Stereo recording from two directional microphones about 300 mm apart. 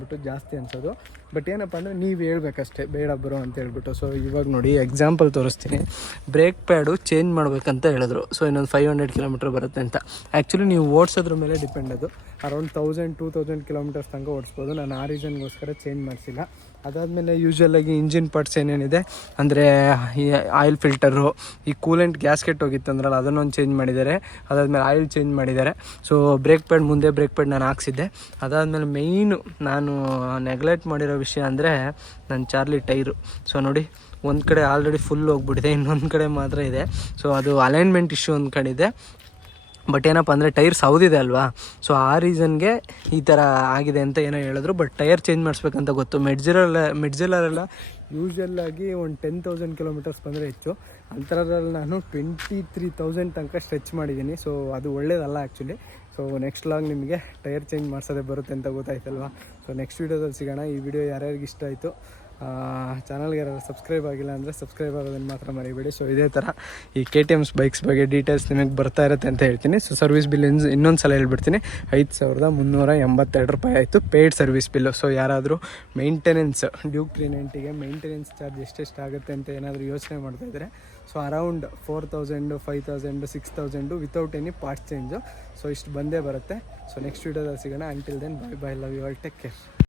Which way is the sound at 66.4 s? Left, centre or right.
Centre.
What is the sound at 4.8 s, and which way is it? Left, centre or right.
Speech, centre.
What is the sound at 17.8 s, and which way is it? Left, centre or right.
Speech, centre.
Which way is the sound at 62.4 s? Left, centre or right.
Centre.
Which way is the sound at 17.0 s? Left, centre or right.
Left.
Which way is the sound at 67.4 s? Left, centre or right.
Centre.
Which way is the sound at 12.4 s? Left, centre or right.
Centre.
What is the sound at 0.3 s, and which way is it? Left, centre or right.
Speech, centre.